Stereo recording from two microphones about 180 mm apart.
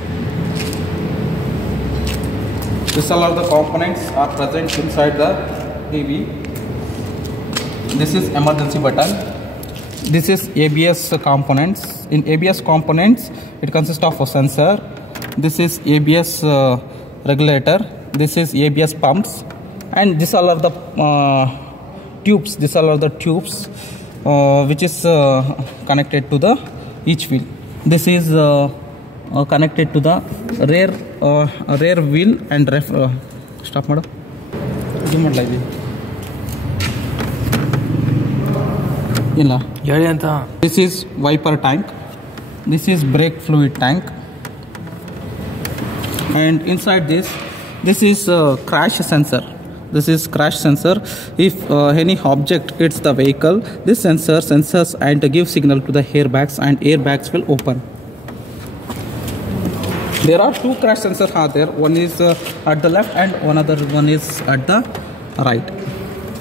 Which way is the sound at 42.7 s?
45° left (ahead or behind).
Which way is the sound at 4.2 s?
Centre (ahead or behind).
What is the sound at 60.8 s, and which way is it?
Speech, 60° left (ahead or behind).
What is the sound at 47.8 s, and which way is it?
Speech, 45° left (ahead or behind).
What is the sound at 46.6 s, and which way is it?
Speech, 60° left (ahead or behind).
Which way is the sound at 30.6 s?
65° left (ahead or behind).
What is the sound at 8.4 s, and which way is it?
Speech, 20° left (ahead or behind).